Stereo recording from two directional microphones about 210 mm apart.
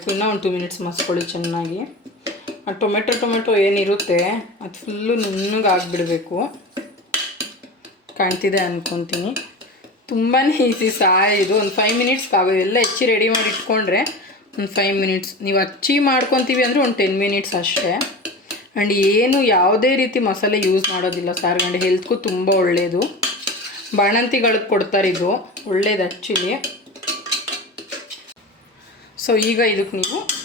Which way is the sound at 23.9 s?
40° left (ahead or behind).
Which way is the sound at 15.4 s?
45° left (ahead or behind).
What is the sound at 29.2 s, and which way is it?
A woman's voice, 45° left (ahead or behind).